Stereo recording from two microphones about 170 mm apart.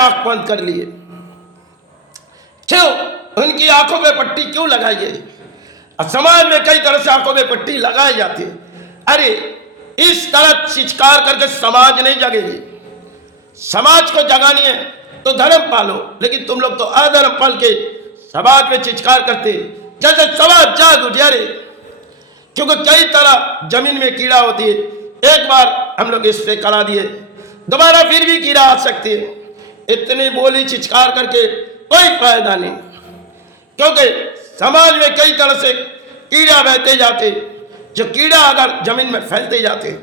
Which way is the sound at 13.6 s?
15° right (ahead or behind).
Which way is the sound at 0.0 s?
20° right (ahead or behind).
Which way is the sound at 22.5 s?
20° right (ahead or behind).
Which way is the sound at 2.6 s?
20° right (ahead or behind).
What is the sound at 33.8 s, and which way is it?
A man's voice, 15° right (ahead or behind).